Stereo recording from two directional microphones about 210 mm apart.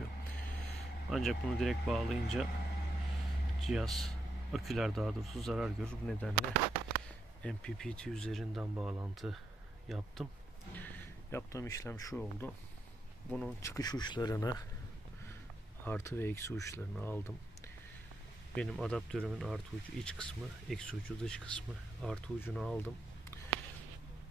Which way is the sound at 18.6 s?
5° left (ahead or behind).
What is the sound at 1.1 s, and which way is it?
Speech, centre (ahead or behind).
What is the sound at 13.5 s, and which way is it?
Speech, 15° left (ahead or behind).